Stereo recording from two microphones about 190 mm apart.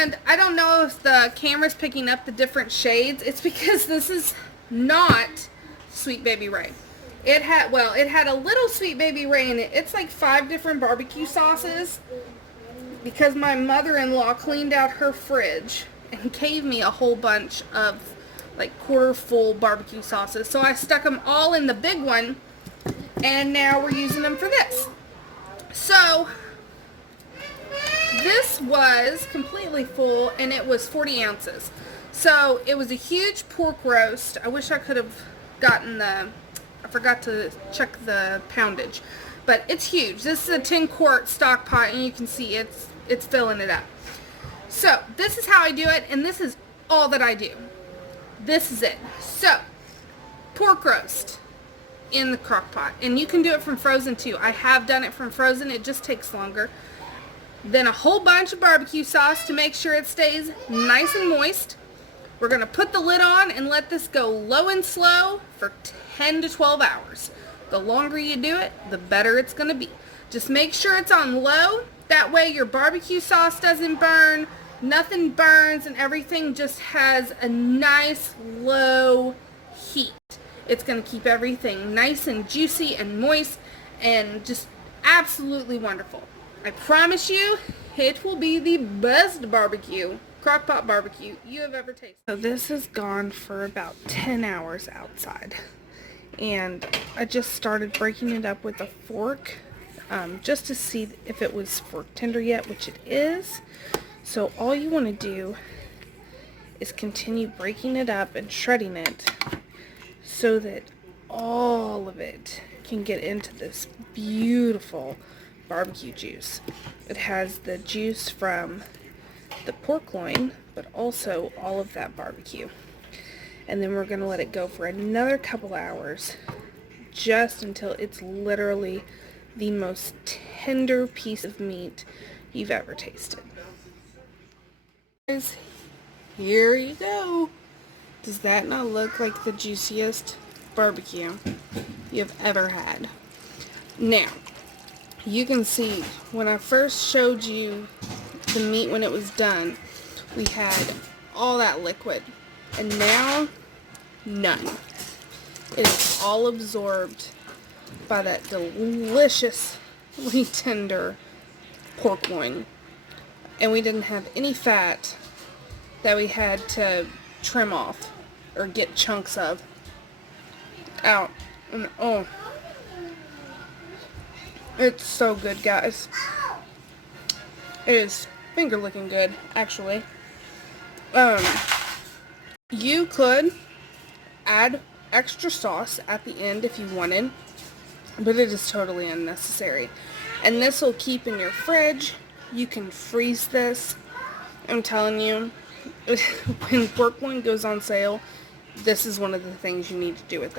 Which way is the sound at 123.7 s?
Centre (ahead or behind).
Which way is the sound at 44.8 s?
60° left (ahead or behind).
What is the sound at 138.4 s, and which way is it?
Speech, 30° left (ahead or behind).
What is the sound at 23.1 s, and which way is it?
A woman's voice, 50° left (ahead or behind).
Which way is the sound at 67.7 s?
60° left (ahead or behind).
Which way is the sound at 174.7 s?
20° left (ahead or behind).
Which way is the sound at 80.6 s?
65° left (ahead or behind).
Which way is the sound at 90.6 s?
45° left (ahead or behind).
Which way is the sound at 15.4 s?
50° left (ahead or behind).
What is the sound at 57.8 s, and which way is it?
A woman's voice, 65° left (ahead or behind).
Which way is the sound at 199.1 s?
15° left (ahead or behind).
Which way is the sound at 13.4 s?
45° left (ahead or behind).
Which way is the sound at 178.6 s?
25° left (ahead or behind).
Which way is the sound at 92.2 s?
5° left (ahead or behind).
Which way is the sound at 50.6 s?
65° left (ahead or behind).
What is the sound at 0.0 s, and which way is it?
Speech, 60° left (ahead or behind).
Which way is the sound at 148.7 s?
25° left (ahead or behind).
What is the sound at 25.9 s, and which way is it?
A woman's voice, 65° left (ahead or behind).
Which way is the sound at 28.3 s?
65° left (ahead or behind).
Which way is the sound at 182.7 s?
20° left (ahead or behind).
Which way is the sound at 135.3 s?
25° left (ahead or behind).